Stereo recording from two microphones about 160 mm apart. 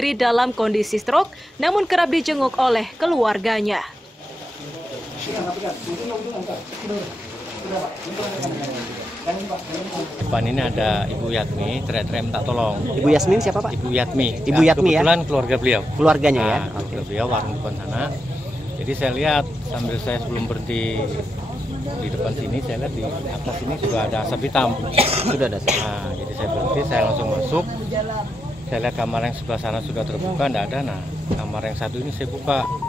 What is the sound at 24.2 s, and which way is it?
Speech, 5° left (ahead or behind).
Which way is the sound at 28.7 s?
5° right (ahead or behind).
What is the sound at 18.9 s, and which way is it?
Speech, 5° right (ahead or behind).